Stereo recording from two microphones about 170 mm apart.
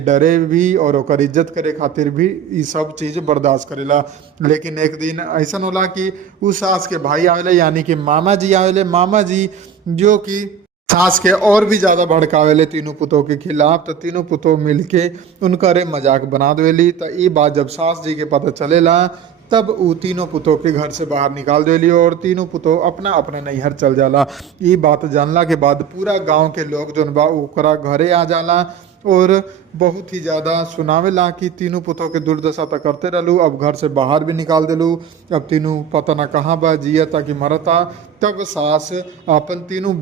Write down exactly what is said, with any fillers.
डरे भी और ओकर इज्जत करे खातिर भी ये सब चीज़ बर्दाश्त करेला। लेकिन एक दिन ऐसा होला कि उस सास के भाई आवेले यानी कि मामा जी आवेले। मामा जी जो कि सास के और भी ज़्यादा भड़कावेले तीनों पुतों के खिलाफ। तो तीनों पुतों मिलके उनका मजाक बना देली। तो ये बात जब सास जी के पता चलेला तब वो तीनों पुतों के घर से बाहर निकाल देली और तीनों पुतों अपना अपना नैहर चल जाला। ये बात जानला के बाद पूरा गांव के लोग जो बा ओकरा घरे आ जाला और बहुत ही ज़्यादा सुनावेला कि तीनों पुतों के दुर्दशा तक करते रहलू, अब घर से बाहर भी निकाल देलू, अब तीनों पता ना कहाँ बा, जिया था कि मरता। तब सास अपन तीनों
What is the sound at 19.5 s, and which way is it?
A man's voice, 30° right (ahead or behind).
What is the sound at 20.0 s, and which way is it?
A man's voice, 35° right (ahead or behind).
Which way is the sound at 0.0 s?
50° right (ahead or behind).